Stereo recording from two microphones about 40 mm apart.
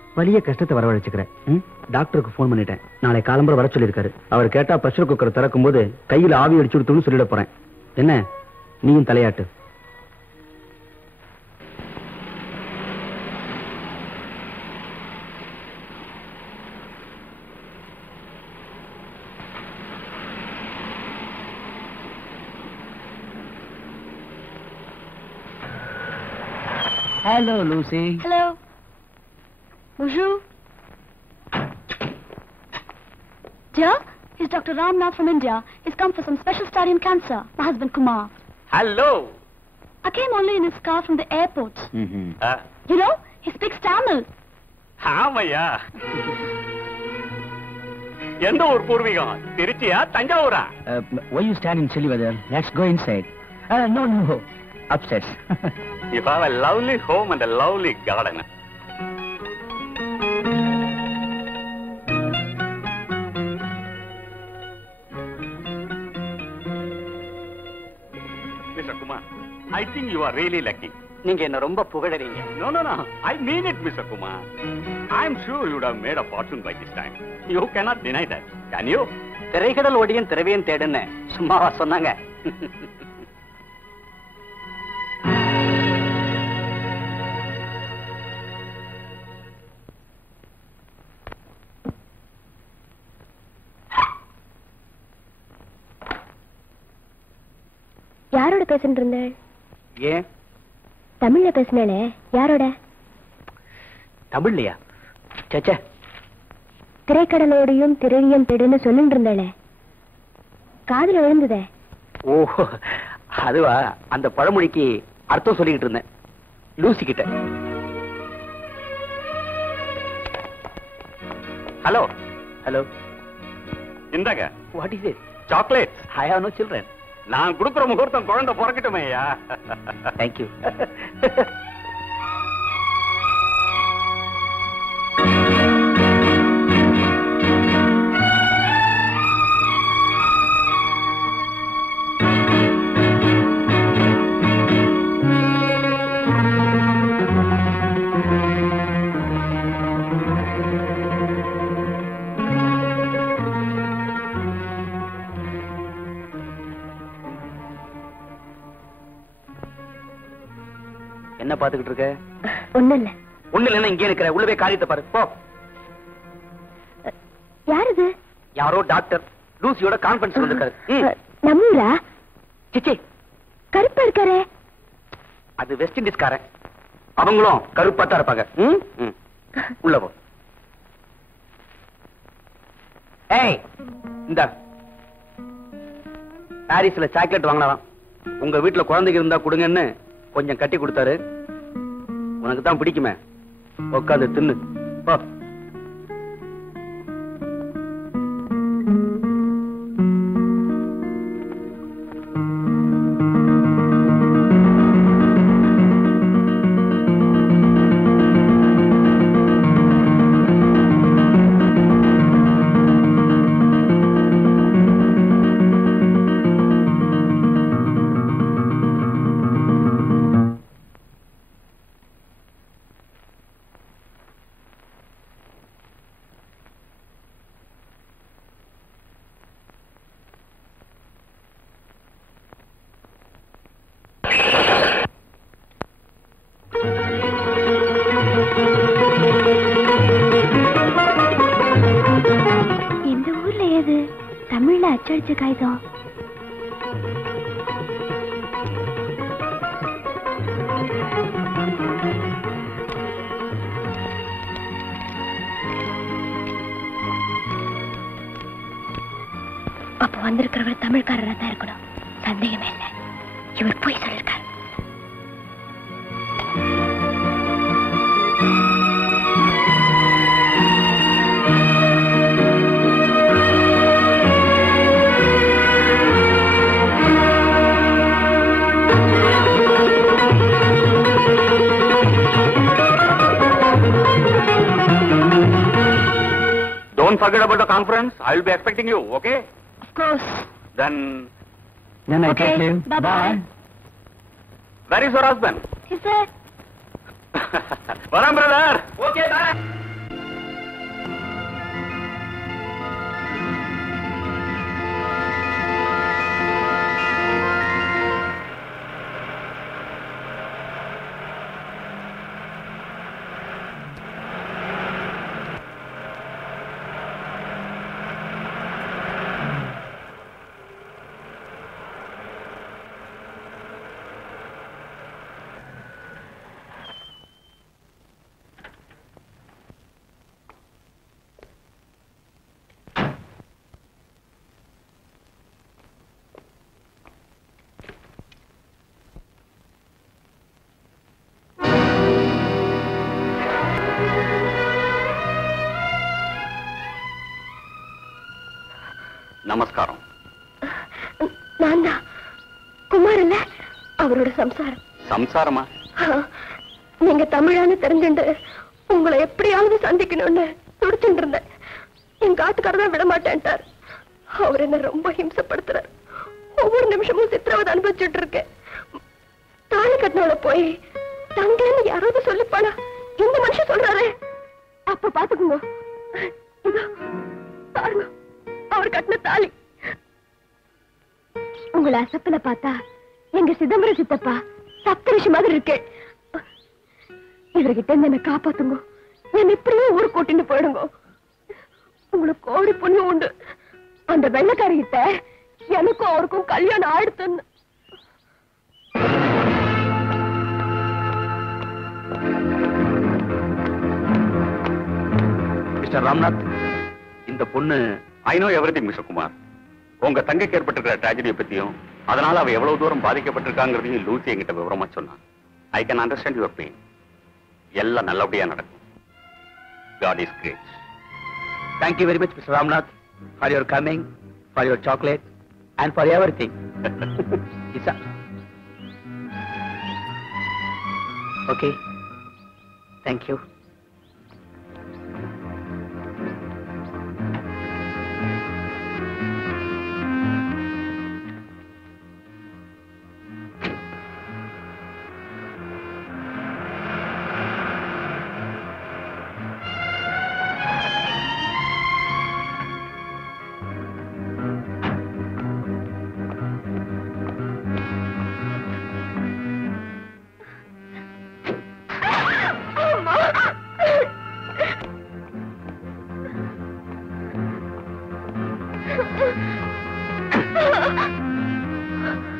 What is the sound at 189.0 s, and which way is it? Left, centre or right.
A man's voice, left.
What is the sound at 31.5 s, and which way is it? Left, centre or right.
Door, left.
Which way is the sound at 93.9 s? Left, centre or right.
Left.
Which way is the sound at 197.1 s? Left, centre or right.
Left.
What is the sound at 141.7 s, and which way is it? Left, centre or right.
Music, left.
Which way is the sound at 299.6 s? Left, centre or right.
Centre.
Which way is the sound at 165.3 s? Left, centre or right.
Left.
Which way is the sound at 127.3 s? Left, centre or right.
Left.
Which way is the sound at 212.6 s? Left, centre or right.
Left.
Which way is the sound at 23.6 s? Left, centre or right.
Left.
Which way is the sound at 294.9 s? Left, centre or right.
Left.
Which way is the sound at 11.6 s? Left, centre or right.
Left.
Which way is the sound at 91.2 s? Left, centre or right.
Left.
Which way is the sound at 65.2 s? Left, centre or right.
Left.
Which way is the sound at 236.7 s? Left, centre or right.
Left.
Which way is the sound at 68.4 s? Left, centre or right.
Left.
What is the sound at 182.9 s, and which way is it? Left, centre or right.
Music, left.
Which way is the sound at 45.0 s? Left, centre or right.
Left.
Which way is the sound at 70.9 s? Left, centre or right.
Left.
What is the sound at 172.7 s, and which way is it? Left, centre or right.
Speech, left.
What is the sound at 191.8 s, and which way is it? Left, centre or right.
Music, left.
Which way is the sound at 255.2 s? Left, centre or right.
Left.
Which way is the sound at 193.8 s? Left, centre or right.
Left.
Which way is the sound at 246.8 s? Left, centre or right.
Left.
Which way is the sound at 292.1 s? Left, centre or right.
Left.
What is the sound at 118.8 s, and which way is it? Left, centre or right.
Music, left.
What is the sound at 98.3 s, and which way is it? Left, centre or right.
A woman's voice, left.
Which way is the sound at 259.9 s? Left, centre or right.
Left.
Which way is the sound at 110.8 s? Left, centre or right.
Left.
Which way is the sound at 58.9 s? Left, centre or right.
Left.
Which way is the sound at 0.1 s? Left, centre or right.
Left.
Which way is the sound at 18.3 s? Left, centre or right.
Left.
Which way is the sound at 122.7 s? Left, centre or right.
Left.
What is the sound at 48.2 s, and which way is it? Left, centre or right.
Speech, left.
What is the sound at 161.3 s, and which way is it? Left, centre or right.
Speech, left.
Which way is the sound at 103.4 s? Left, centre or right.
Left.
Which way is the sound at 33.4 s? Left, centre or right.
Left.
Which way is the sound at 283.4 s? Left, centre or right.
Left.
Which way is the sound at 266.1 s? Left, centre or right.
Left.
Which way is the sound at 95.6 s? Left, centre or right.
Left.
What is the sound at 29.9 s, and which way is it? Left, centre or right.
Speech, left.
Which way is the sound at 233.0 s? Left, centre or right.
Left.